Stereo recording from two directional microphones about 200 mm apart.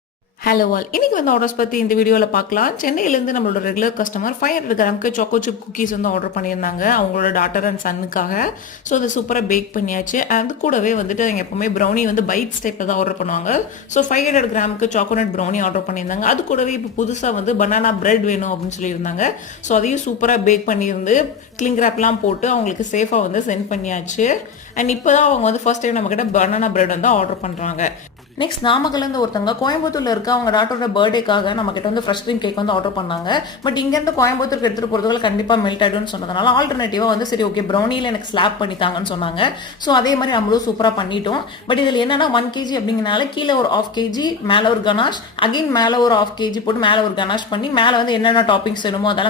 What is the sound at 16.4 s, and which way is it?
A man's voice, 35° left (ahead or behind).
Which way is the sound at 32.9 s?
25° left (ahead or behind).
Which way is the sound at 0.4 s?
45° left (ahead or behind).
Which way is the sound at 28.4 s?
25° left (ahead or behind).